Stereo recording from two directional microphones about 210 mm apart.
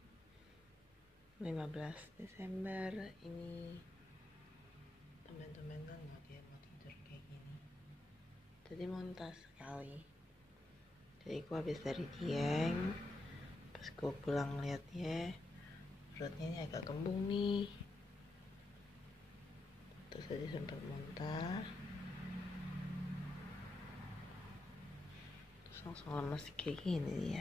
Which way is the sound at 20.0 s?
20° left (ahead or behind).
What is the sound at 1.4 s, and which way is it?
Speech, 5° right (ahead or behind).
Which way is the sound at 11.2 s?
Centre (ahead or behind).